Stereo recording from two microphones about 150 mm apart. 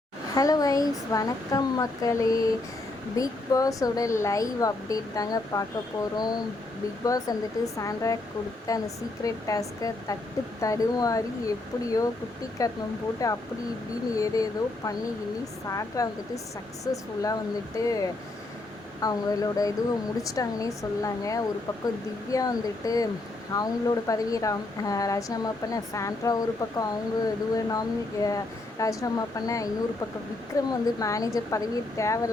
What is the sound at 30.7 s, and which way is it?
A woman's voice, 25° left (ahead or behind).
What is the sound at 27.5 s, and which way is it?
A woman's voice, 25° left (ahead or behind).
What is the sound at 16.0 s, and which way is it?
Speech, 20° left (ahead or behind).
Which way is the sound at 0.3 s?
25° left (ahead or behind).